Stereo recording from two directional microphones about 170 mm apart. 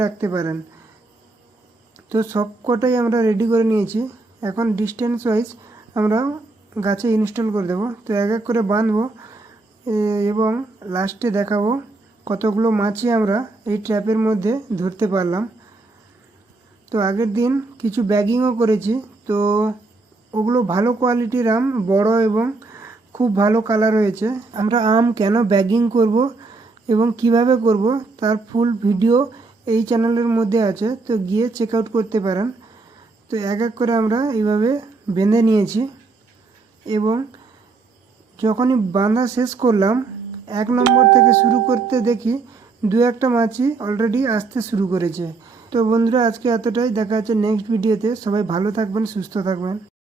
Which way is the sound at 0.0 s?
15° right (ahead or behind).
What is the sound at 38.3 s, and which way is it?
Speech, 20° right (ahead or behind).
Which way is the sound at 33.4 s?
20° right (ahead or behind).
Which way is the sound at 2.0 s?
15° right (ahead or behind).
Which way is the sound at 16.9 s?
20° right (ahead or behind).